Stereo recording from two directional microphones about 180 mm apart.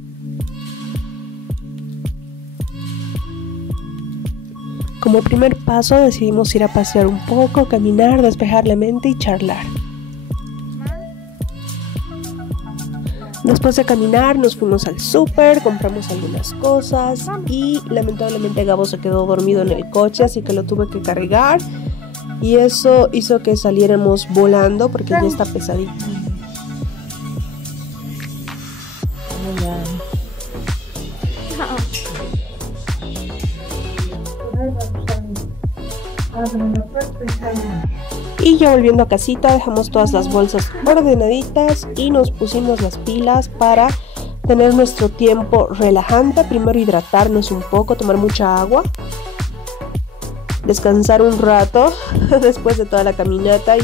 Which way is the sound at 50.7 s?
35° left (ahead or behind).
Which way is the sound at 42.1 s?
40° left (ahead or behind).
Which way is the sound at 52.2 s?
10° left (ahead or behind).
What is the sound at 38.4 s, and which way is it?
Speech, 40° left (ahead or behind).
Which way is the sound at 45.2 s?
40° left (ahead or behind).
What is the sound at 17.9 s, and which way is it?
Speech, 45° left (ahead or behind).